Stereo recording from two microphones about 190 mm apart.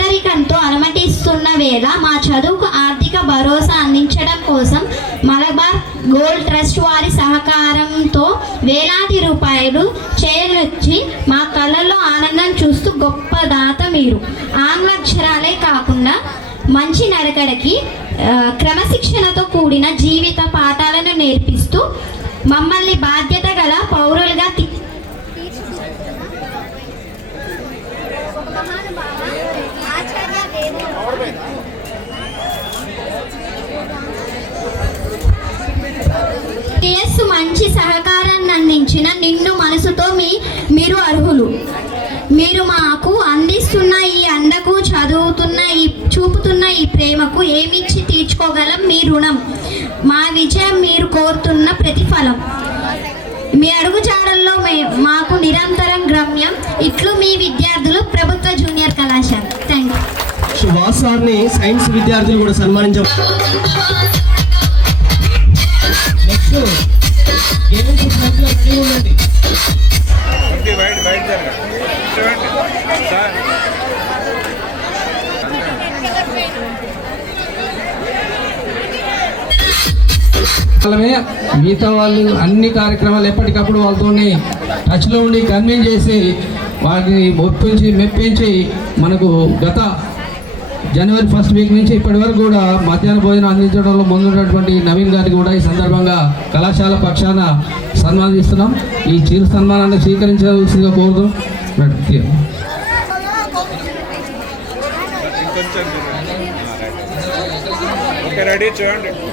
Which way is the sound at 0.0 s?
65° left (ahead or behind).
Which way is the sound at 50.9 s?
70° left (ahead or behind).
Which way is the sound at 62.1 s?
70° left (ahead or behind).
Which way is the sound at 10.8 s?
65° left (ahead or behind).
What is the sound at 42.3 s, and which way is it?
Child singing, 70° left (ahead or behind).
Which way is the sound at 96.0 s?
65° left (ahead or behind).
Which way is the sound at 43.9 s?
65° left (ahead or behind).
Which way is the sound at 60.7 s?
65° left (ahead or behind).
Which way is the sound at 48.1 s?
65° left (ahead or behind).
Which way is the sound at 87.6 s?
60° left (ahead or behind).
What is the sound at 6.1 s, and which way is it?
Speech, 65° left (ahead or behind).